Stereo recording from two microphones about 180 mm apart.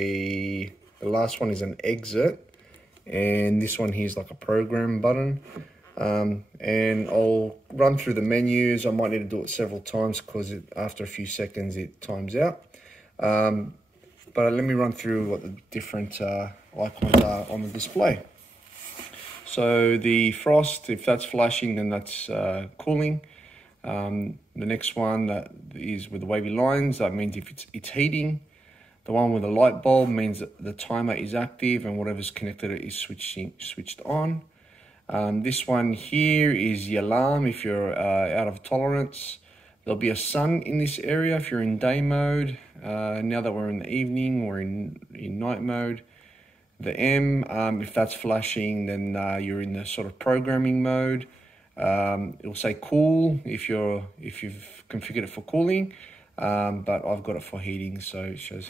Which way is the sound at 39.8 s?
5° left (ahead or behind).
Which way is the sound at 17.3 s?
Centre (ahead or behind).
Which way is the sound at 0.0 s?
Centre (ahead or behind).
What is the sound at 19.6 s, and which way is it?
Speech, 5° left (ahead or behind).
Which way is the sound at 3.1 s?
10° left (ahead or behind).